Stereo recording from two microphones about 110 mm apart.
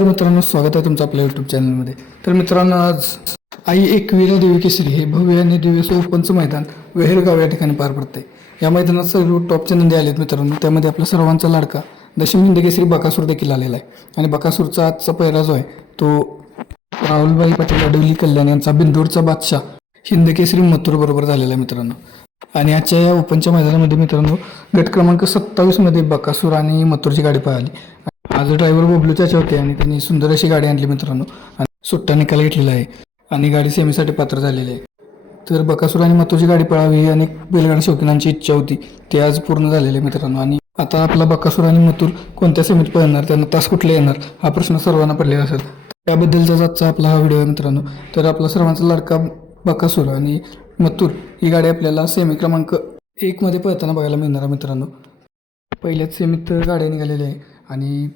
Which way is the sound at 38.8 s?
45° left (ahead or behind).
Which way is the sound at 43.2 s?
70° left (ahead or behind).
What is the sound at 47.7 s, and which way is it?
Speech, 55° left (ahead or behind).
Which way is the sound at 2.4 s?
15° left (ahead or behind).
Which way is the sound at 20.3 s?
80° left.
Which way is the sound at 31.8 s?
80° left.